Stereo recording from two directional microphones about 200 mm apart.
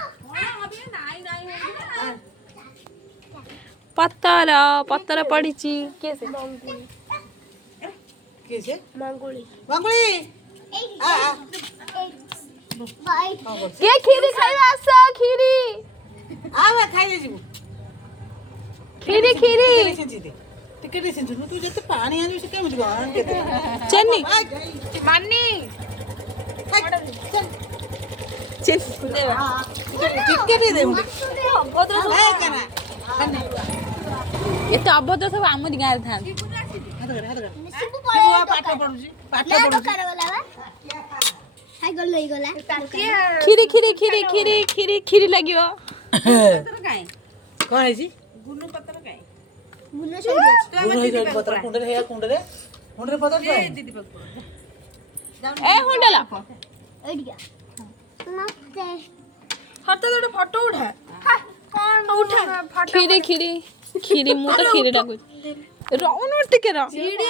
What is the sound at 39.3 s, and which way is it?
Speech, 45° left (ahead or behind).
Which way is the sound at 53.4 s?
60° left (ahead or behind).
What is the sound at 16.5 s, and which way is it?
A woman's voice, 30° left (ahead or behind).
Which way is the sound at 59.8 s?
35° left (ahead or behind).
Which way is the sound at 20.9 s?
35° left (ahead or behind).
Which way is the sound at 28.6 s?
15° left (ahead or behind).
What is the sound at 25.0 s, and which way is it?
Speech, 50° left (ahead or behind).